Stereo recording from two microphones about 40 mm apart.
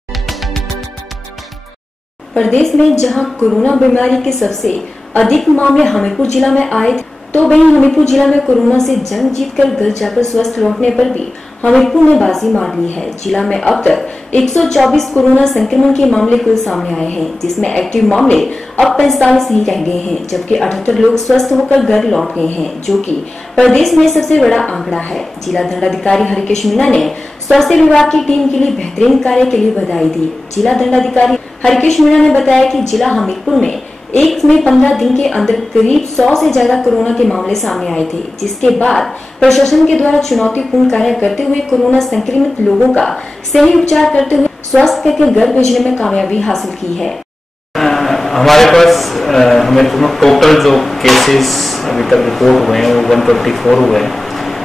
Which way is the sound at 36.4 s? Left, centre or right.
Centre.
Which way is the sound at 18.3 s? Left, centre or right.
Centre.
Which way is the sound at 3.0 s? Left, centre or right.
Centre.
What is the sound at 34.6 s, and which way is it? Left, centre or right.
A woman's voice, centre.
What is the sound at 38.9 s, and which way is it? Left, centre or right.
A woman's voice, centre.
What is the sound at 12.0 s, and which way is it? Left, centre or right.
A woman's voice, left.